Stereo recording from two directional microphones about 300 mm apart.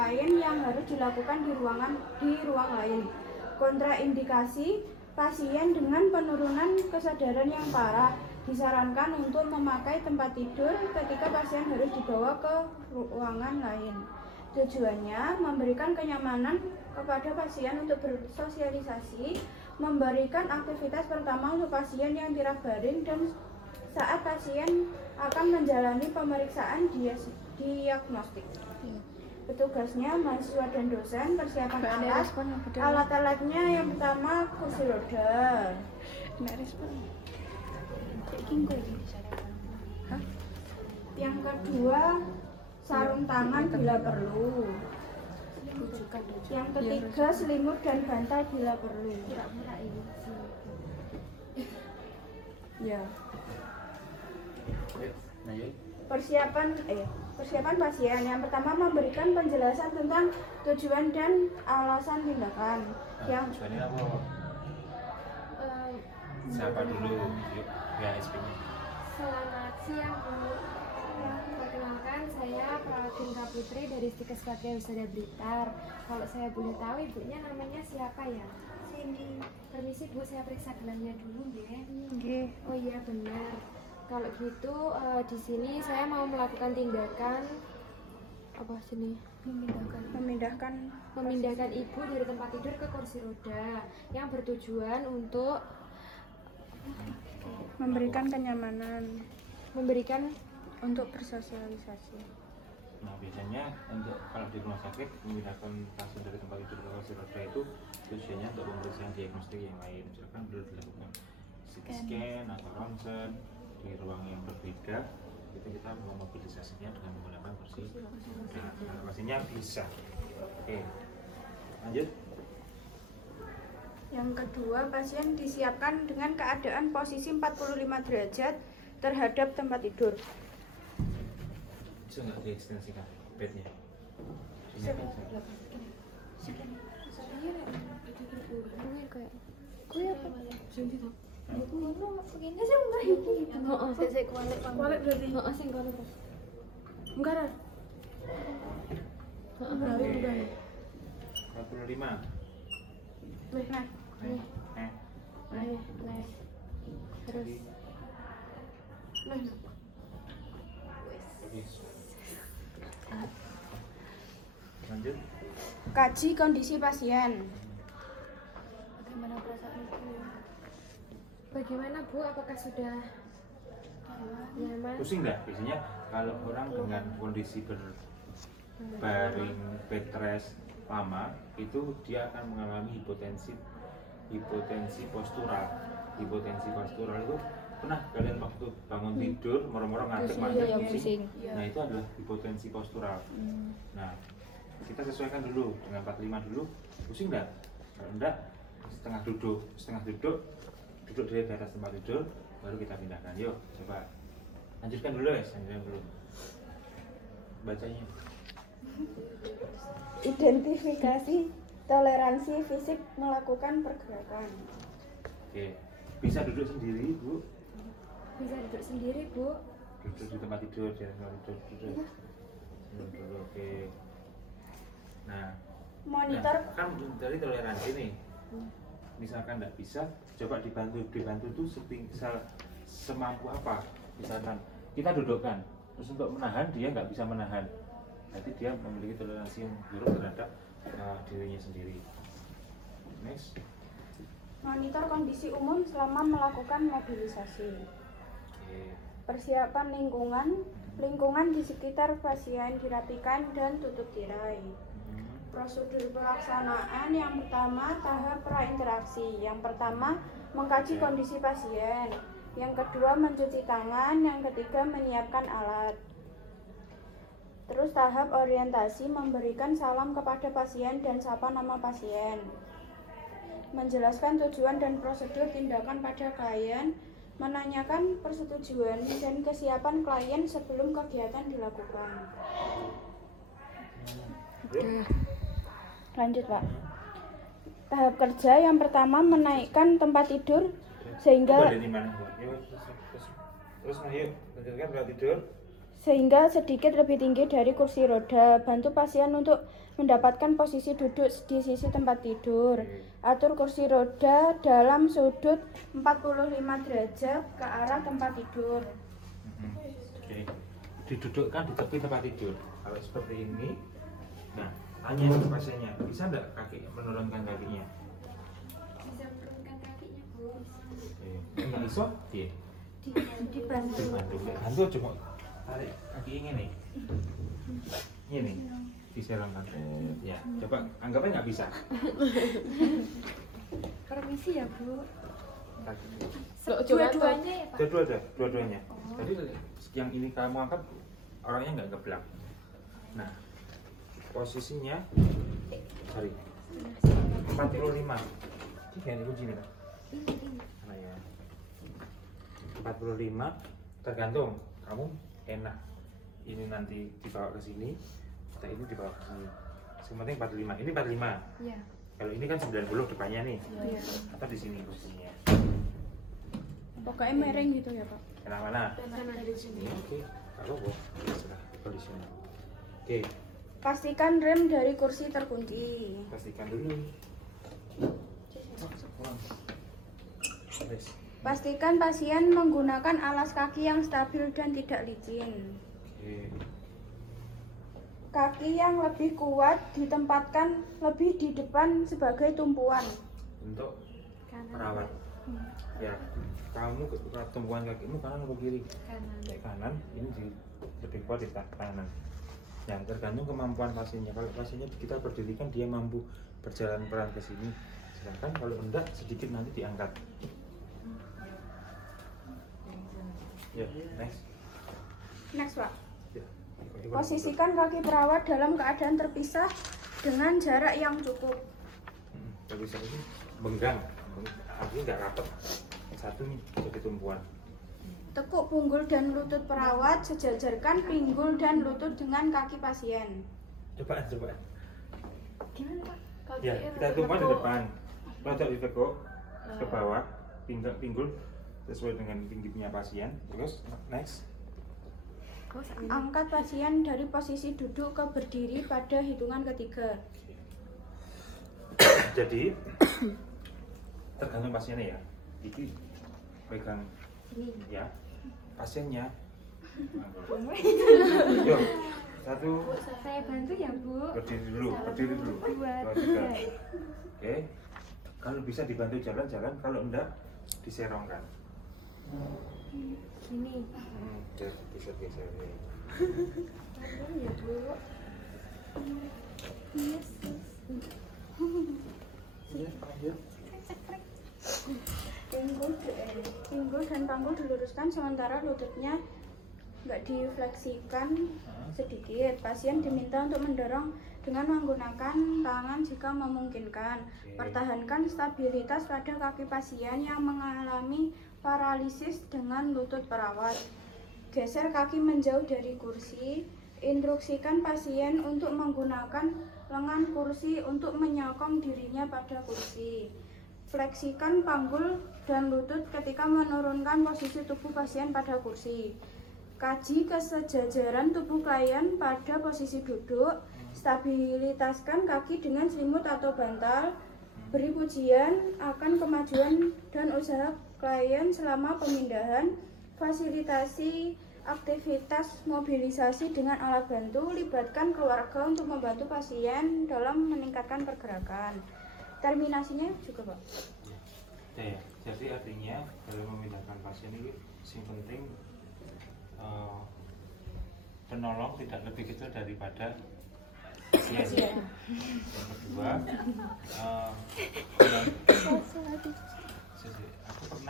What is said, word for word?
lain yang harus dilakukan di ruangan di ruang lain. Kontraindikasi, pasien dengan penurunan kesadaran yang parah disarankan untuk memakai tempat tidur ketika pasien harus dibawa ke ruangan lain. Tujuannya memberikan kenyamanan kepada pasien untuk bersosialisasi, memberikan aktivitas pertama untuk pasien yang tidak baring, dan saat pasien akan menjalani pemeriksaan diagnostik. Petugasnya mahasiswa dan dosen, persiapan alat, alat-alatnya yang pertama kursi roda. Yang kedua sarung tangan bila perlu. Yang ketiga selimut dan bantal bila perlu. Ya. Persiapan eh persiapan pasien yang pertama memberikan penjelasan tentang tujuan dan alasan tindakan. Nah, yang tujuannya apa? Uh, Siapa dulu ya S P-nya? Selamat siang Bu. Perkenalkan, saya Pratinka Putri dari Stikes Patria Wisata Blitar. Kalau saya boleh tahu ibunya namanya siapa ya? Sini. Permisi Bu, saya periksa gelarnya dulu ya. Oke. Oh iya benar. Kalau gitu uh, di sini saya mau melakukan tindakan apa sini? Memindahkan memindahkan memindahkan ibu dari tempat tidur ke kursi roda yang bertujuan untuk memberikan kenyamanan, memberikan untuk bersosialisasi. Nah biasanya untuk kalau di rumah sakit memindahkan pasien dari tempat tidur ke kursi roda itu tujuannya untuk pemeriksaan diagnostik yang lain, misalkan perlu dilakukan C T scan atau ronsen di ruang yang berbeda, itu kita memobilisasinya dengan menggunakan kursi roda. Nah, pastinya bisa. Oke, lanjut. Yang kedua, pasien disiapkan dengan keadaan posisi empat puluh lima derajat terhadap tempat tidur. Bisa nggak diekstensikan bednya? Aku ngono begini sih enggak iki. Heeh, sesek kualik kualik berarti. Heeh, sing kono. Enggak ada. Heeh, udah. empat puluh lima. Nah. Nah. Nah. Nah. Terus. Nah. Wes. Lanjut. Kaji kondisi pasien. Bagaimana perasaan ibu? Bagaimana Bu? Apakah sudah nyaman? Pusing nggak? Biasanya kalau orang dengan kondisi berbaring bed rest lama itu dia akan mengalami hipotensi hipotensi postural. Hipotensi postural itu pernah kalian waktu bangun tidur moro-moro ngantuk ngantuk pusing. Nah itu adalah hipotensi postural. Nah kita sesuaikan dulu dengan empat puluh lima dulu. Pusing nggak? Kalau enggak setengah duduk, setengah duduk duduk di atas tempat tidur, baru kita pindahkan. Yuk, coba lanjutkan dulu ya, lanjutkan dulu. Bacanya. Identifikasi toleransi fisik melakukan pergerakan. Oke, bisa duduk sendiri, Bu? Bisa duduk sendiri, Bu. Duduk di tempat tidur, di tempat tidur, duduk. Duduk dulu, oke. Nah, monitor. Nah, kan dari toleransi nih. Misalkan tidak bisa, coba dibantu dibantu tuh sepingsal semampu apa. Misalkan kita dudukkan, terus untuk menahan dia nggak bisa menahan, berarti dia memiliki toleransi yang buruk terhadap uh, dirinya sendiri. Next. Monitor kondisi umum selama melakukan mobilisasi. Okay. Persiapan lingkungan, lingkungan di sekitar pasien dirapikan dan tutup tirai. Prosedur pelaksanaan yang pertama tahap prainteraksi. Yang pertama mengkaji kondisi pasien. Yang kedua mencuci tangan. Yang ketiga menyiapkan alat. Terus tahap orientasi memberikan salam kepada pasien dan sapa nama pasien. Menjelaskan tujuan dan prosedur tindakan pada klien. Menanyakan persetujuan dan kesiapan klien sebelum kegiatan dilakukan. Oke. Lanjut Pak. Tahap kerja yang pertama menaikkan tempat tidur sehingga. Terus, terus, terus, terus, terus, terus, terus, terus, terus, terus, terus, terus, terus, Sehingga sedikit lebih tinggi dari kursi roda. Bantu pasien untuk mendapatkan posisi duduk di sisi tempat tidur. Atur kursi roda dalam sudut empat puluh lima derajat ke arah tempat tidur. Oke. Didudukkan di tepi tempat tidur. Kalau seperti ini, nah, tanya ke pasiennya, bisa enggak kaki menurunkan kakinya? Bisa menurunkan kakinya, Bu. Oke. Enggak bisa? Iya. Dibantu. Dibantu. Bantu cuma tarik kaki ini nih. Ini diserongkan. Ya, coba anggapnya nggak bisa. Permisi ya, Bu. Dua-duanya ya, Pak? Dua-duanya, dua-duanya. Jadi yang ini kamu angkat orangnya nggak ngeblak. Nah, posisinya sorry empat puluh lima. Ini yang kunci nih, Pak. Nah, ya. empat puluh lima tergantung kamu enak. Ini nanti dibawa ke sini, atau ini dibawa ke sini. Sementing empat puluh lima. Ini empat puluh lima. Iya. Kalau ini kan sembilan puluh depannya nih. Iya. Atau di sini posisinya. Pokoknya mereng gitu ya, Pak. Kenapa mana? Karena di sini. Oke. Kalau Bu, kondisional. Oke. Pastikan rem dari kursi terkunci. Pastikan dulu. Pastikan pasien menggunakan alas kaki yang stabil dan tidak licin. Oke. Kaki yang lebih kuat ditempatkan lebih di depan sebagai tumpuan. Untuk perawat. Hmm. Ya, kamu tumpuan kakimu kanan atau kiri? Kanan. Kayak kanan, ini di, lebih kuat di kanan. Yang tergantung kemampuan pasiennya. Kalau pasiennya kita berdirikan, dia mampu berjalan pelan ke sini. Sedangkan kalau enggak, sedikit nanti diangkat. Ya, next. Next, Pak. Ya. Posisikan kaki perawat dalam keadaan terpisah dengan jarak yang cukup. Hmm, terpisah ini benggang, artinya nggak rapat. Satu nih jadi tumpuan. Tekuk punggul dan lutut perawat, sejajarkan pinggul dan lutut dengan kaki pasien. Cobaan, cobaan. Gimana, Pak? Kaki ya, kita tumpuan di depan, rodok ditekuk ke bawah, pinggul, pinggul sesuai dengan pinggirnya pasien. Terus next. Angkat pasien dari posisi duduk ke berdiri pada hitungan ketiga. Jadi tergantung pasiennya ya. Ini pegang ya pasiennya. Yuk, satu. Saya bantu ya, Bu. Berdiri dulu, berdiri dulu. Dua, tiga. Oke. Kalau bisa dibantu jalan-jalan, kalau enggak diserongkan. Ini. Hmm, bisa geser. Ya, Bu. Yes. Ya, lanjut. Pinggul, eh, pinggul dan panggul diluruskan sementara lututnya nggak difleksikan sedikit. Pasien diminta untuk mendorong dengan menggunakan tangan jika memungkinkan. Pertahankan stabilitas pada kaki pasien yang mengalami paralisis dengan lutut perawat. Geser kaki menjauh dari kursi. Instruksikan pasien untuk menggunakan lengan kursi untuk menyokong dirinya pada kursi. Fleksikan panggul dan lutut ketika menurunkan posisi tubuh pasien pada kursi. Kaji kesejajaran tubuh klien pada posisi duduk. Stabilitaskan kaki dengan selimut atau bantal. Beri pujian akan kemajuan dan usaha klien selama pemindahan. Fasilitasi aktivitas mobilisasi dengan alat bantu. Libatkan keluarga untuk membantu pasien dalam meningkatkan pergerakan. Terminasinya juga, Pak. Ya, jadi artinya dalam memindahkan pasien ini yang penting uh, penolong tidak lebih kecil daripada pasien. Yang kedua, uh, aku pernah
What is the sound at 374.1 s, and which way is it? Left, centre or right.
A woman's voice, centre.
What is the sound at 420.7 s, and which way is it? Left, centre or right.
A woman's voice, centre.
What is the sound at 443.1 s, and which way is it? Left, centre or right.
A woman's voice, centre.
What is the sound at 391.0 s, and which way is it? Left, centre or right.
A woman's voice, centre.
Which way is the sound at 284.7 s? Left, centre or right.
Left.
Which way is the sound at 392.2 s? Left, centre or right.
Centre.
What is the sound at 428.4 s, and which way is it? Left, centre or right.
A woman's voice, centre.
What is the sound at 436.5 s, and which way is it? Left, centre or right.
A woman's voice, centre.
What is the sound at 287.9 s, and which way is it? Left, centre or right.
A woman's voice, centre.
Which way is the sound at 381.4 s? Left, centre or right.
Centre.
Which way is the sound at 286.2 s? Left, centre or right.
Centre.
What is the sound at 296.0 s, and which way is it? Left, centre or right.
A woman's voice, centre.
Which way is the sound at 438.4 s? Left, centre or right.
Centre.